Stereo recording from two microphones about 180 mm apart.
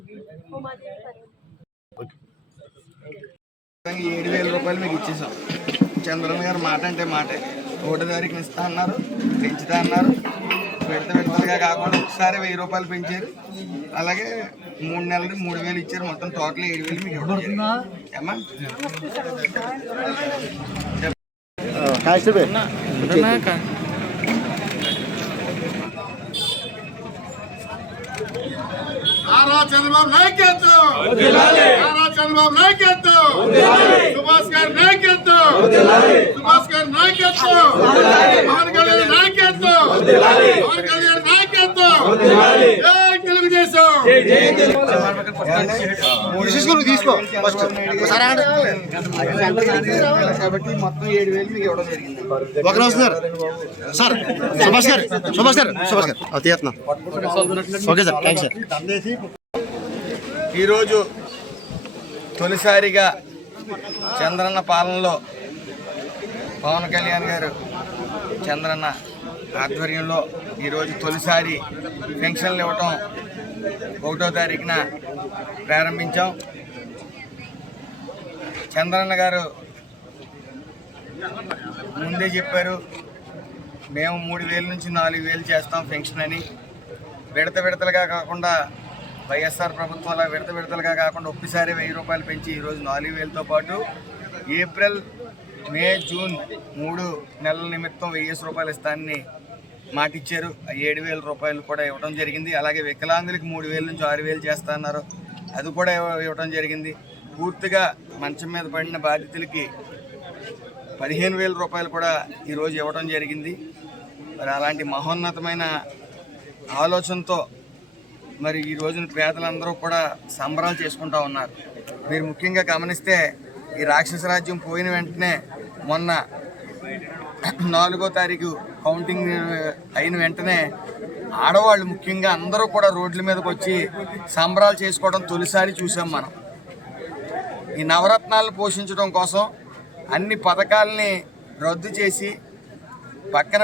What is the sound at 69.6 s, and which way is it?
A man's voice, 10° right (ahead or behind).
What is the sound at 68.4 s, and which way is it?
Speech, 5° left (ahead or behind).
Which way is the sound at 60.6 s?
5° left (ahead or behind).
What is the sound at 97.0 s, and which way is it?
A man's voice, 10° left (ahead or behind).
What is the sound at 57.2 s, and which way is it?
Speech, centre (ahead or behind).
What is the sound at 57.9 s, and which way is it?
Speech, 35° left (ahead or behind).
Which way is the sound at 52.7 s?
35° left (ahead or behind).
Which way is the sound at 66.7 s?
10° left (ahead or behind).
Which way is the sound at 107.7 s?
10° left (ahead or behind).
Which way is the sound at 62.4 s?
10° left (ahead or behind).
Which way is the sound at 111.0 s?
10° left (ahead or behind).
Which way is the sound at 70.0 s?
10° left (ahead or behind).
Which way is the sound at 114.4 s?
10° left (ahead or behind).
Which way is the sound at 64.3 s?
5° left (ahead or behind).